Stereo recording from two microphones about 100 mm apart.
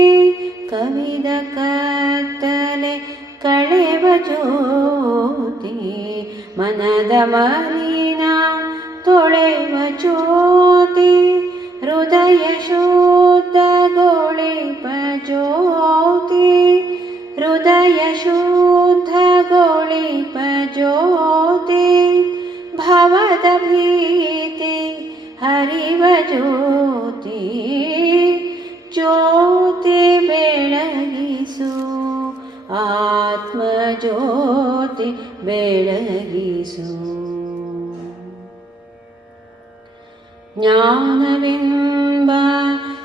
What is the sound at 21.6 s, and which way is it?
Music, 45° right (ahead or behind).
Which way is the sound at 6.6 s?
40° right (ahead or behind).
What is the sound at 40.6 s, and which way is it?
Mantra, 50° right (ahead or behind).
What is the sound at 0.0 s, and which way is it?
Music, 40° right (ahead or behind).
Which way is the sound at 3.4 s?
40° right (ahead or behind).